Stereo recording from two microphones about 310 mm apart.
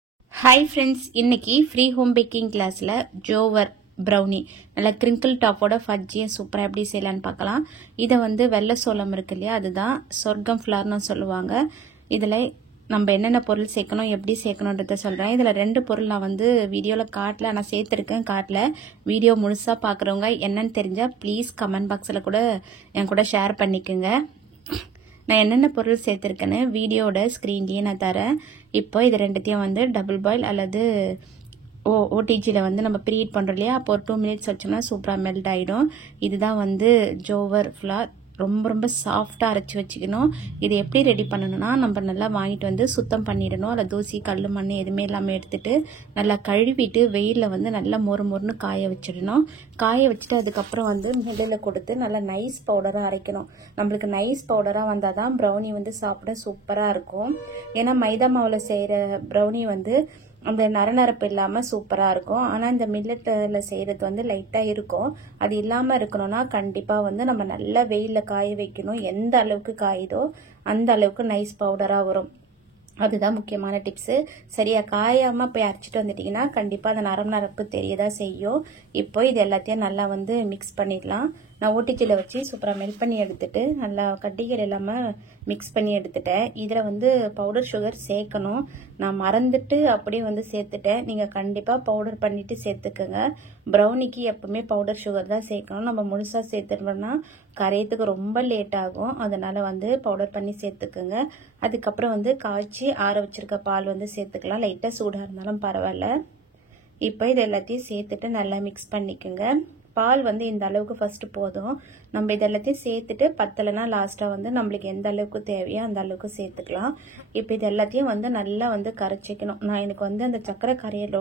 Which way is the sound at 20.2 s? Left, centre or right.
Centre.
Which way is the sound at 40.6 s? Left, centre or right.
Centre.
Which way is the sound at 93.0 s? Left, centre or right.
Right.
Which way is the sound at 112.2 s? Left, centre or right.
Centre.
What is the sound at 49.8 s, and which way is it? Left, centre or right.
Speech, centre.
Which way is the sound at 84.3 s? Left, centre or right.
Centre.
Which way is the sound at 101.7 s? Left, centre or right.
Centre.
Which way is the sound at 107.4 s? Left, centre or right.
Centre.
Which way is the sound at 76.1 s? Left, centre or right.
Centre.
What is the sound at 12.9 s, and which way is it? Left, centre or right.
A woman's voice, centre.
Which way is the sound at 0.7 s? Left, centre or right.
Centre.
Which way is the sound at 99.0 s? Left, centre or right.
Centre.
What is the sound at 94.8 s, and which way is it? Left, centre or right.
A woman's voice, centre.